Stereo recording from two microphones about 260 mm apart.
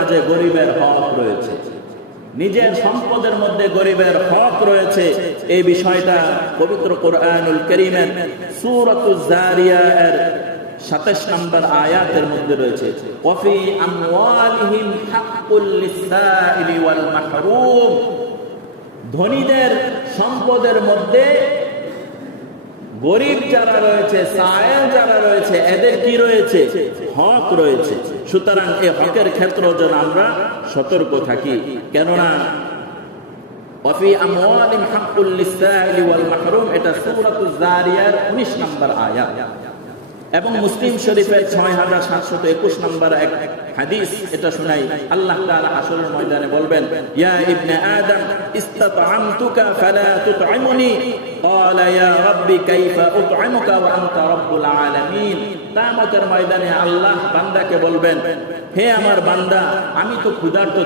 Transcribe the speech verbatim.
যে গরিবের হক রয়েছে, নিজের সম্পদের মধ্যে গরিবের হক রয়েছে, এই বিষয়টা পবিত্র কোরআনুল কারীমের সূরাতুজ যারিয়াতের সাতাশ নম্বর আয়াতের মধ্যে রয়েছে, ওয়াফি আমওয়ালিহিম হাক্কুল লিসাইলি ওয়াল মাহরুম। ধনীদের সম্পদের মধ্যে গরিব যারা রয়েছে, সায়েল যারা রয়েছে, এদের কি রয়েছে? হক রয়েছে। সুতরাং এই হকের ক্ষেত্রে যেন আমরা সতর্ক থাকি, কেননা ওয়াফি আমওয়ালিহিম হাক্কুল লিসাইলি ওয়াল মাহরুম, এটা সূরাতুজ যারিয়াত উনিশ নম্বর আয়াত। এবং মুসলিম শরীফের ছয় হাজার সাতশত একুশ নম্বর এক হাদিস, এটা শুনাই, আল্লাহ তাআলা হাশরের ময়দানে বলবেন, ইয়া ইবনে আদম ইসতাতআমতুকা ফালা তুতঈমুনি ক্বালা ইয়া রাব্বি কাইফা উতঈমুকা ওয়া আনতা রাব্বুল আলামিন। কিয়ামতের ময়দানে আল্লাহ বান্দাকে বলবেন, হে আমার বান্দা, আমি তো ক্ষুধার্ত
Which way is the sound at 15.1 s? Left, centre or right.
Right.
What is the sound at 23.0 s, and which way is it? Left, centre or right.
A man's voice, right.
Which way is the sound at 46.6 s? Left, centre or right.
Right.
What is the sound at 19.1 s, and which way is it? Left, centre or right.
A man's voice, right.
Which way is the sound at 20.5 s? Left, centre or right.
Right.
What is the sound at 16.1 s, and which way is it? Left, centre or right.
A man's voice, right.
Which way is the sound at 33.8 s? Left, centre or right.
Right.